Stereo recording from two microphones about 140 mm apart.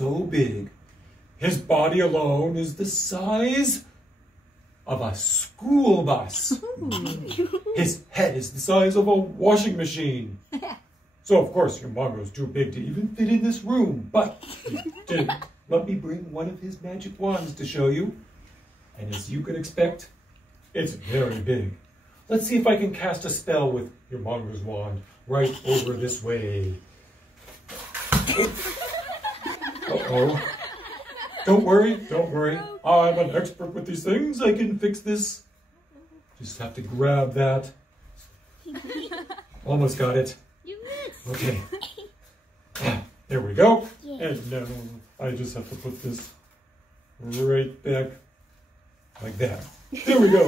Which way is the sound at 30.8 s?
40° left (ahead or behind).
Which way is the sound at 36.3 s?
5° left (ahead or behind).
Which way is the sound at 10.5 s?
20° left (ahead or behind).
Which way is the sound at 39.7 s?
5° left (ahead or behind).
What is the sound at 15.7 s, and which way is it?
Speech, 5° left (ahead or behind).